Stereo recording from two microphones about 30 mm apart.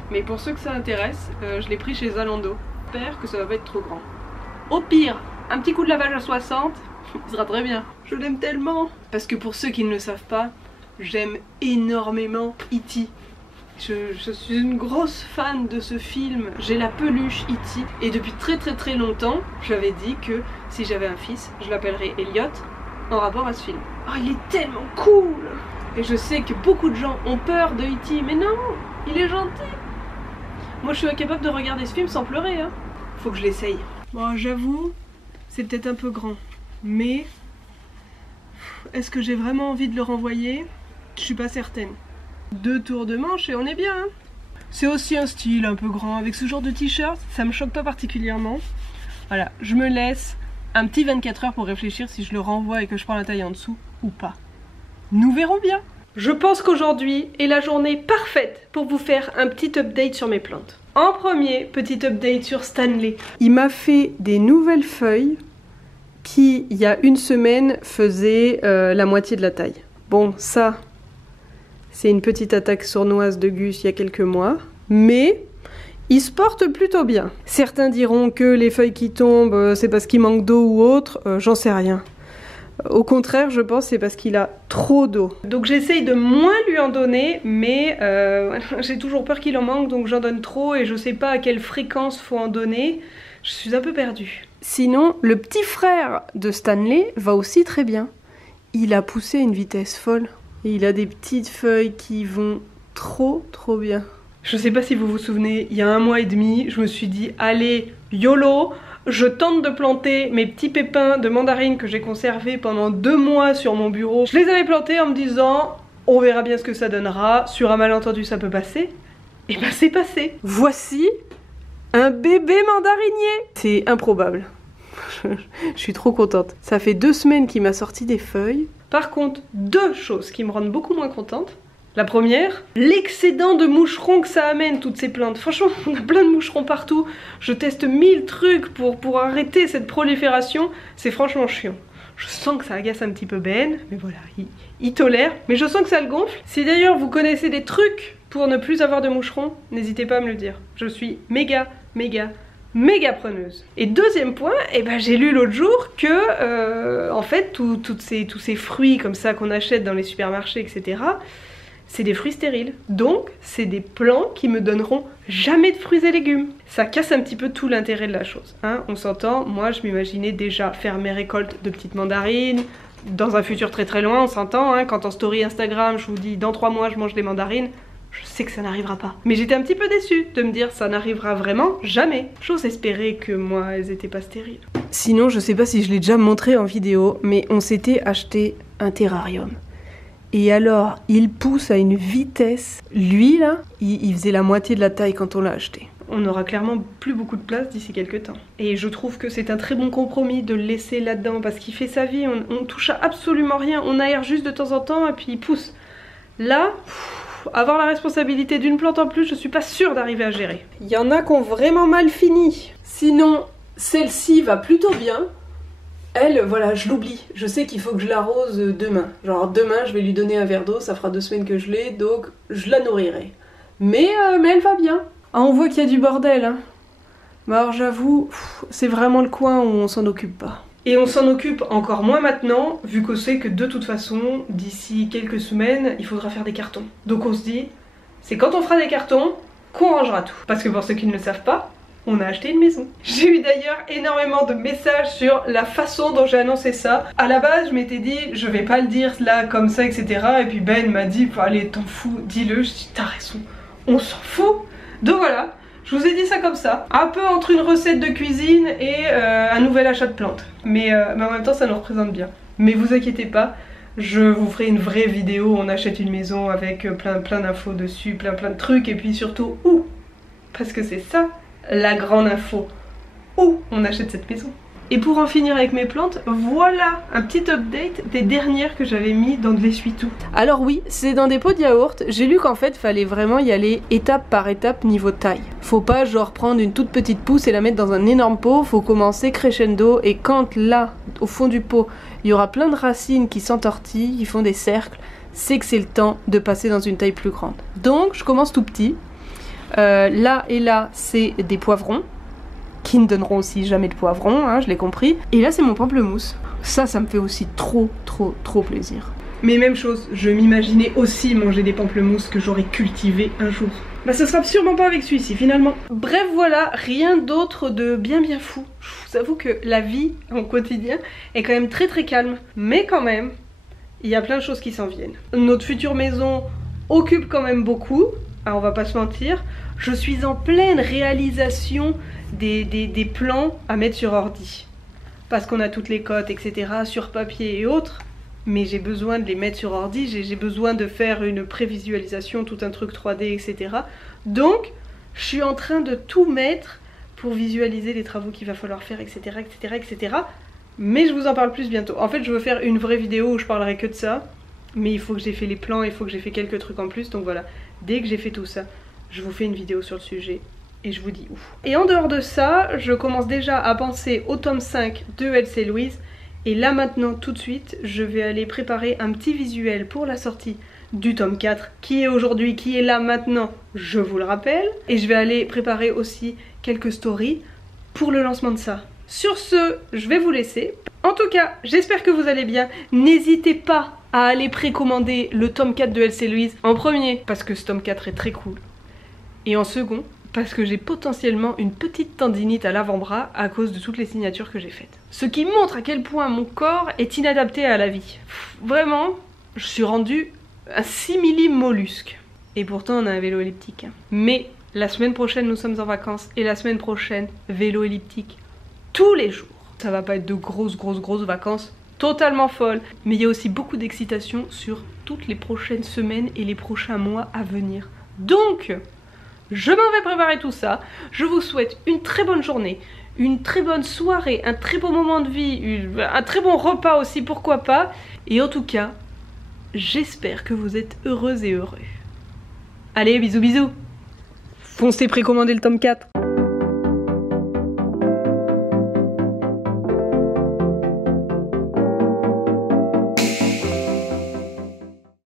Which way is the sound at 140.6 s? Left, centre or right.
Centre.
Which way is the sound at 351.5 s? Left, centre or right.
Centre.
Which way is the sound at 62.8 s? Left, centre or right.
Centre.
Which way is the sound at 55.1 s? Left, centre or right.
Centre.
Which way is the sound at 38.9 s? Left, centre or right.
Centre.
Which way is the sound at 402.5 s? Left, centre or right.
Left.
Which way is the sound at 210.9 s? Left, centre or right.
Centre.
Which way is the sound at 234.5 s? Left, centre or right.
Centre.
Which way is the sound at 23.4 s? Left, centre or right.
Centre.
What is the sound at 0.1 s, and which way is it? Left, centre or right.
Speech, centre.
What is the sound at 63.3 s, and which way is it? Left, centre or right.
Speech, centre.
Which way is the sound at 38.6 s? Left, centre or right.
Centre.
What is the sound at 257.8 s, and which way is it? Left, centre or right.
A woman's voice, centre.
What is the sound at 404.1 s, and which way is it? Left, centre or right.
A woman's voice, centre.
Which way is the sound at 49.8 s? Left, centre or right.
Centre.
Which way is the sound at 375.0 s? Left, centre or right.
Centre.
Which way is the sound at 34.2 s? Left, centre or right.
Centre.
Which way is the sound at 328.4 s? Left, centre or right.
Centre.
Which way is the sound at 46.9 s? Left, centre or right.
Centre.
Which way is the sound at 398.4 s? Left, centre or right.
Centre.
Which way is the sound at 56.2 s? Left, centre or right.
Centre.